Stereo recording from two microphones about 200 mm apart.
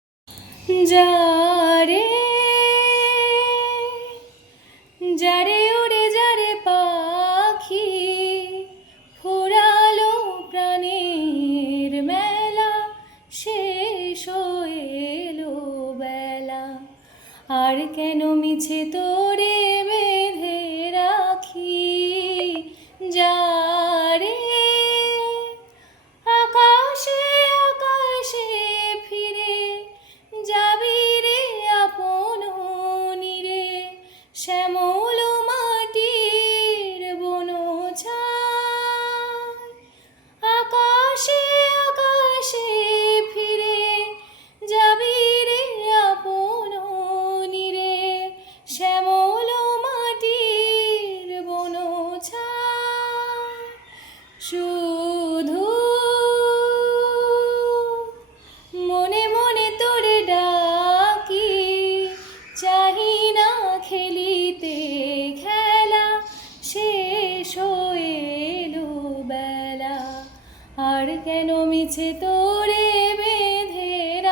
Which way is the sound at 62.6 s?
20° left (ahead or behind).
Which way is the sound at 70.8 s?
20° left (ahead or behind).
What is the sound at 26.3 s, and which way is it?
Child singing, 15° left (ahead or behind).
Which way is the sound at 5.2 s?
15° left (ahead or behind).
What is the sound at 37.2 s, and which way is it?
Female singing, 20° left (ahead or behind).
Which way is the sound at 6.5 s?
20° left (ahead or behind).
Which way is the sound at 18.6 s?
20° left (ahead or behind).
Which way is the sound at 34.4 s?
20° left (ahead or behind).